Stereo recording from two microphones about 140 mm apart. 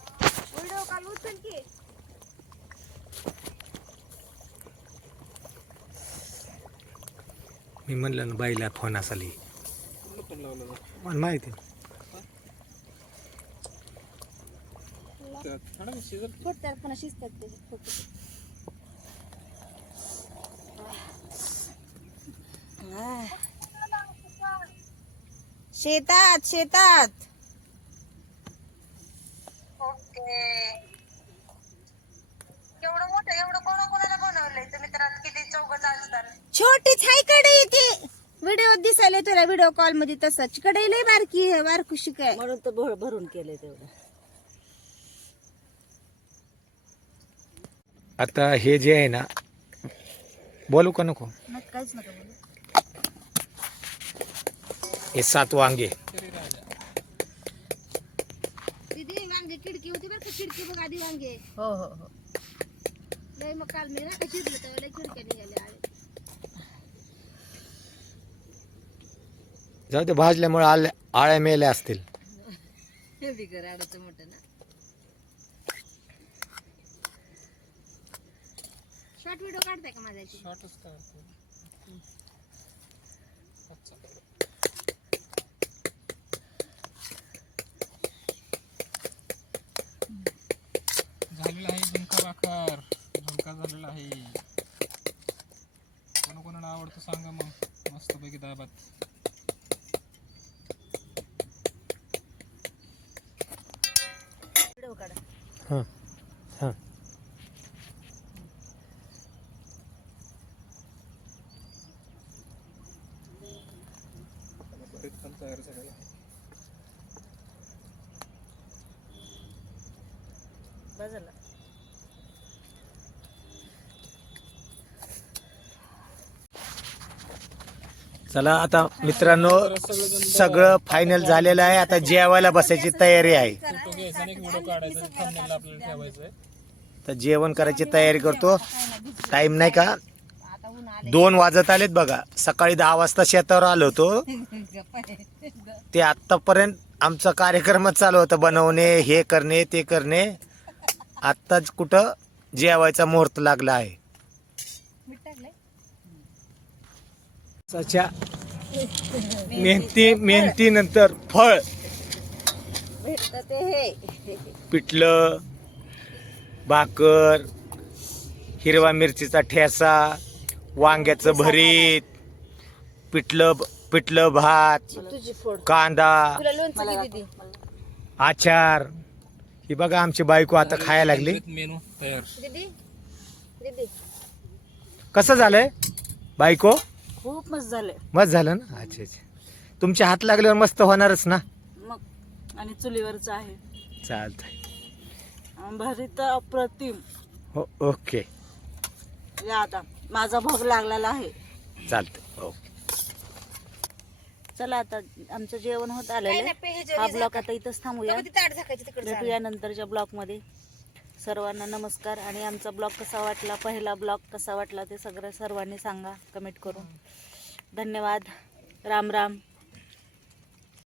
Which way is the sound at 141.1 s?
10° left (ahead or behind).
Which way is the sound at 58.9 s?
75° left (ahead or behind).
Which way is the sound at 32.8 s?
90° left.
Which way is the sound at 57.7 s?
90° left.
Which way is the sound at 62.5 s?
90° left.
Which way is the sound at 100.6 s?
90° left.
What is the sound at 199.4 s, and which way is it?
Speech, 5° right (ahead or behind).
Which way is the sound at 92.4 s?
75° left (ahead or behind).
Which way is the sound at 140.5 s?
45° right (ahead or behind).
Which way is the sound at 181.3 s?
70° right (ahead or behind).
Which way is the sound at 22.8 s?
40° left (ahead or behind).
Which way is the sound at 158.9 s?
75° left (ahead or behind).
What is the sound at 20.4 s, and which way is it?
Vehicle, 10° right (ahead or behind).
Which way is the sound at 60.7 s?
90° left.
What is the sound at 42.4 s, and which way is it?
Speech, 50° right (ahead or behind).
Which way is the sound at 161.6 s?
65° left (ahead or behind).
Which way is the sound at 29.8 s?
90° left.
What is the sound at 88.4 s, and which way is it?
Chop, 90° left.